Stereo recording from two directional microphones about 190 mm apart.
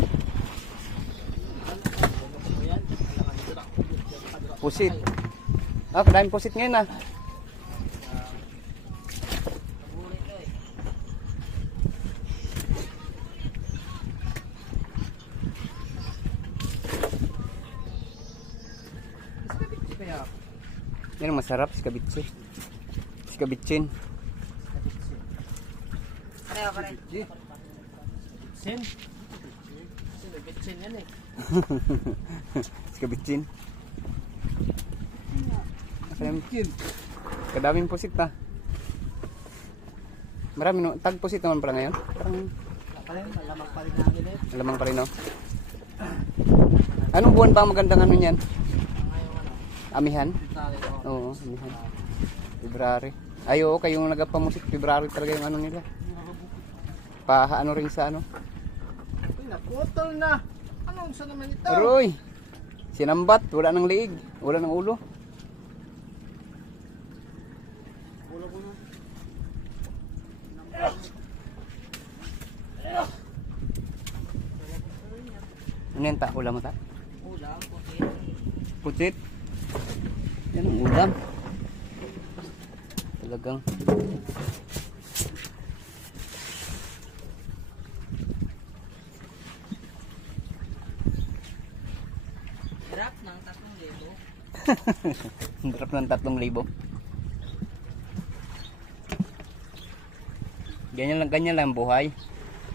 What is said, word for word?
Pusit. Ah, kadaming pusit ngayon ah. Yan ang masarap, skabitsin. Skabitsin. Pareho, pareho. Skabitsin? Skabitsin yan eh. Skabitsin. Kadaming pusit pa. Marami no, tag pusit naman pala ngayon. Parang malamang pa rin namin eh. Malamang pa rin no. Anong buwan ba ang magandang ano niyan? Amihan? Oo, amihan. February. Ay oo, kayong nagapamusit February talaga yung ano nila. Pa ano rin sa ano? Uy, naputol na. Anong sa naman ito? Aroy. Sinambat, wala nang liig, wala nang ulo. Ano yan ta? Ulam mo ta? Ulam, pusit. Pusit? Yan ang ulam. Talagang drop ng tatlong libo. Drop ng tatlong libo. Ganyan lang, ganyan lang buhay.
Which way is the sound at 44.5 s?
20° left (ahead or behind).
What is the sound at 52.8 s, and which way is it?
Speech, 20° left (ahead or behind).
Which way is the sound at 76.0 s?
10° left (ahead or behind).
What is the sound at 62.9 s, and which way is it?
Speech, 20° left (ahead or behind).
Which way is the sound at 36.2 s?
15° left (ahead or behind).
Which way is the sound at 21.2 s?
15° left (ahead or behind).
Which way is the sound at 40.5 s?
20° left (ahead or behind).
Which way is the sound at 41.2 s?
20° left (ahead or behind).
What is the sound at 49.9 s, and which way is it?
Speech, 20° left (ahead or behind).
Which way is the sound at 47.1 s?
20° left (ahead or behind).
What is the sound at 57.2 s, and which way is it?
A man's voice, 15° left (ahead or behind).